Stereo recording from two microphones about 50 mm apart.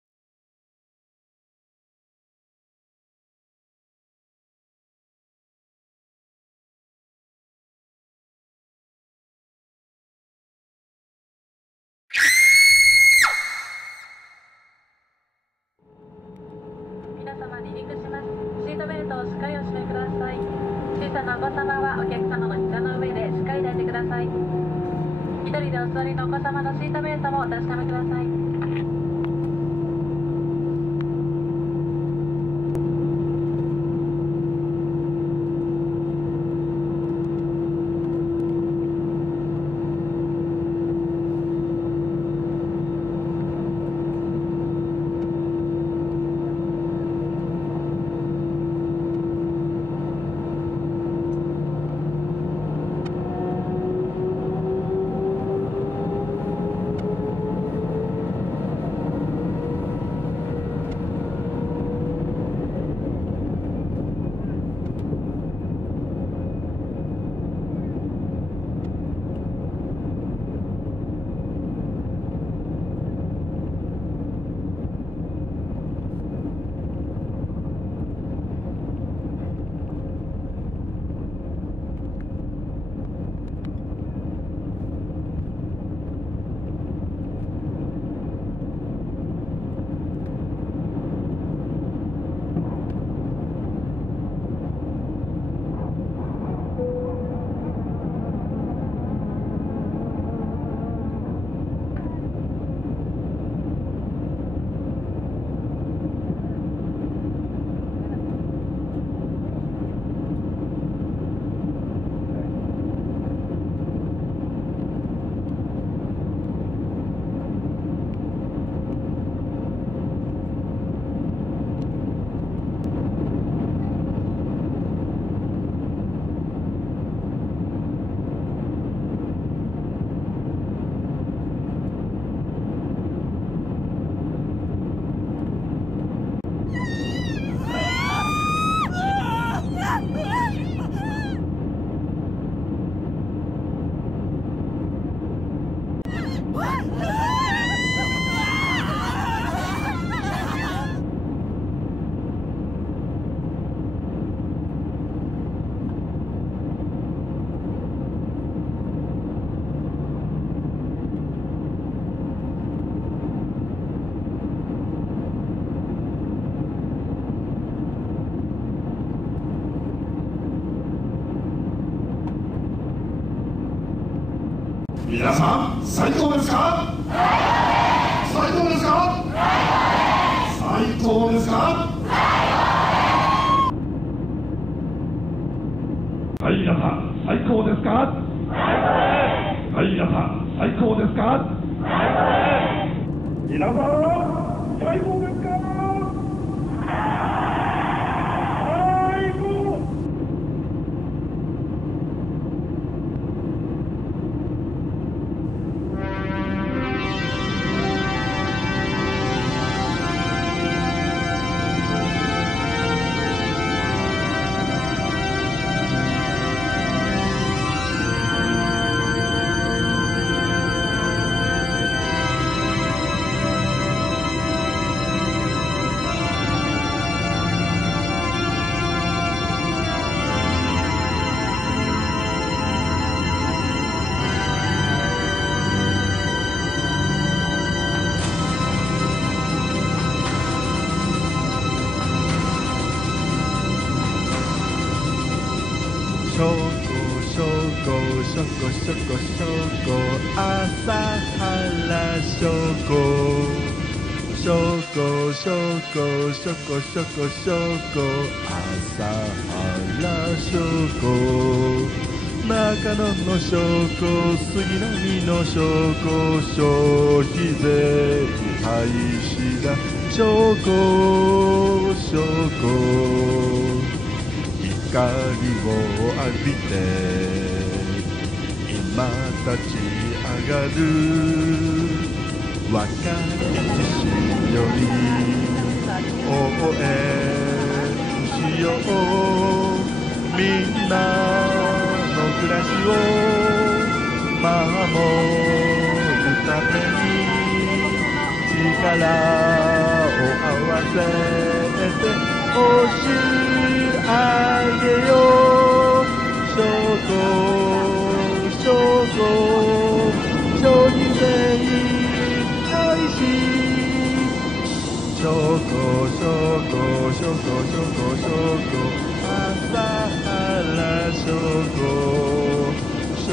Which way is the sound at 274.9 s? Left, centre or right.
Centre.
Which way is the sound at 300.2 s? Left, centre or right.
Centre.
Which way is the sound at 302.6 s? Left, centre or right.
Centre.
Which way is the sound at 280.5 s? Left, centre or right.
Centre.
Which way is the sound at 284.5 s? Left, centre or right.
Centre.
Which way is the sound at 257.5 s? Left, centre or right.
Centre.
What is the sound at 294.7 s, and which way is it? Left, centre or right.
Music, centre.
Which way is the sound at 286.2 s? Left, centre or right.
Centre.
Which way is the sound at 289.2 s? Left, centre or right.
Centre.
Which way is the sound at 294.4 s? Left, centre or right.
Centre.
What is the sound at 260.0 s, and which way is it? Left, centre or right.
Speech, centre.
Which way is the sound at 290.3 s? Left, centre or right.
Centre.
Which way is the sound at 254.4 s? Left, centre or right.
Centre.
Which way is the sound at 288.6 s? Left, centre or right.
Centre.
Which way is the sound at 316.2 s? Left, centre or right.
Centre.